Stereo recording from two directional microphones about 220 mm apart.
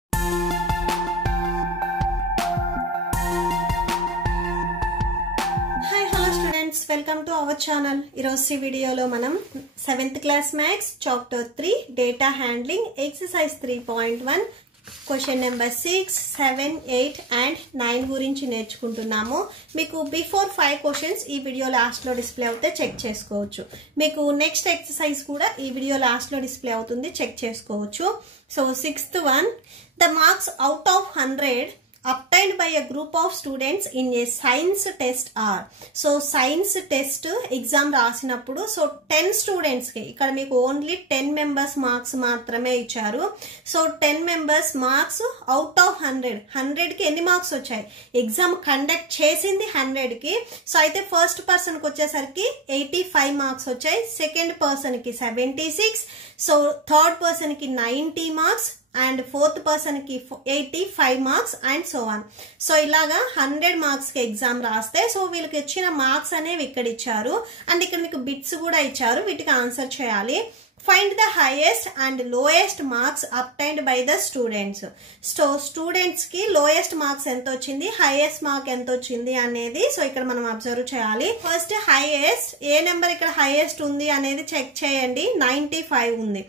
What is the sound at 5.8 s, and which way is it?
Music, 25° right (ahead or behind).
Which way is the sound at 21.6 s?
25° right (ahead or behind).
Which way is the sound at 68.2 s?
25° right (ahead or behind).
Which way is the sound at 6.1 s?
20° right (ahead or behind).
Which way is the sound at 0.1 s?
Centre (ahead or behind).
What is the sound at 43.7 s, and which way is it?
A woman's voice, 25° right (ahead or behind).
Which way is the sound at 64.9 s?
25° right (ahead or behind).